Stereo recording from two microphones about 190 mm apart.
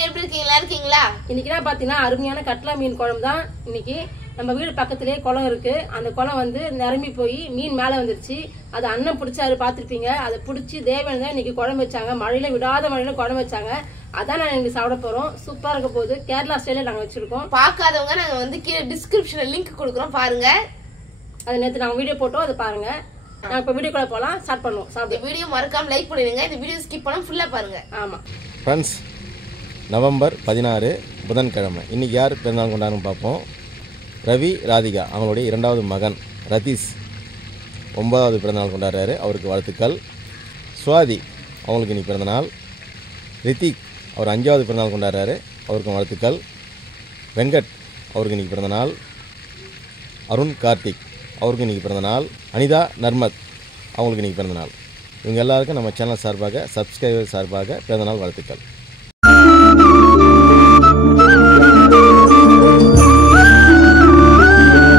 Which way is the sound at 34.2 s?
25° right (ahead or behind).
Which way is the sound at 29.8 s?
25° right (ahead or behind).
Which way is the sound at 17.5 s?
15° right (ahead or behind).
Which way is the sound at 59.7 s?
Centre (ahead or behind).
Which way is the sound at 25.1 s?
20° right (ahead or behind).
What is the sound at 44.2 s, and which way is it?
Speech, 25° right (ahead or behind).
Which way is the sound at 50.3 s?
20° right (ahead or behind).